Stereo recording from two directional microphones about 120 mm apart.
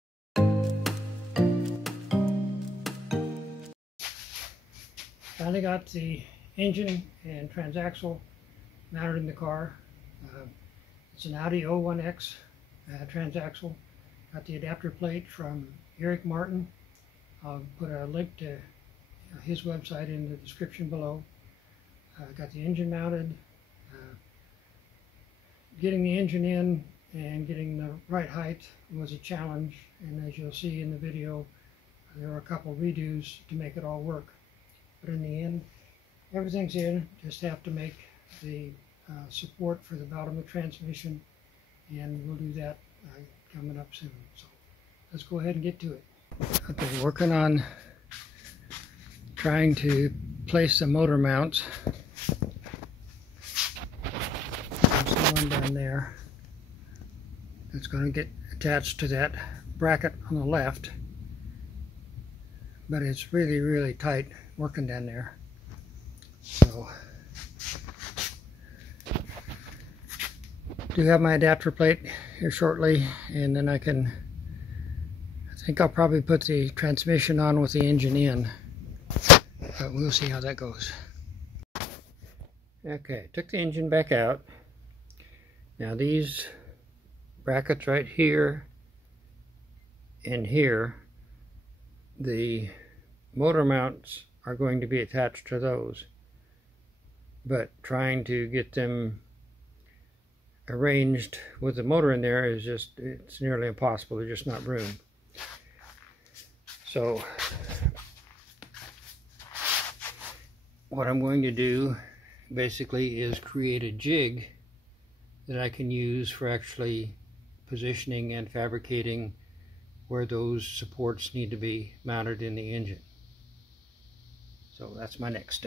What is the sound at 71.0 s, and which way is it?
Speech, 10° right (ahead or behind).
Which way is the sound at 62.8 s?
15° right (ahead or behind).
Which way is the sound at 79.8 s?
10° right (ahead or behind).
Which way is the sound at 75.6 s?
15° right (ahead or behind).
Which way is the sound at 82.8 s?
20° right (ahead or behind).